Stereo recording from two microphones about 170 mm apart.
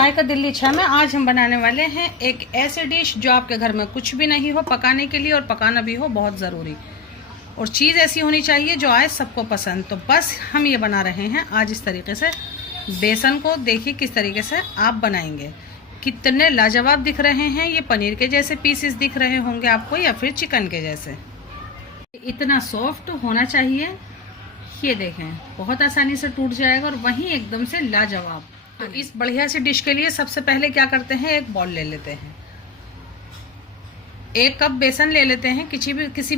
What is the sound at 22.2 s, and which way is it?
A woman's voice, 55° left (ahead or behind).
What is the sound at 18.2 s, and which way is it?
A woman's voice, 60° left (ahead or behind).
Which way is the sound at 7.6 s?
60° left (ahead or behind).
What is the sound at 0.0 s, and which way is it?
A woman's voice, 25° left (ahead or behind).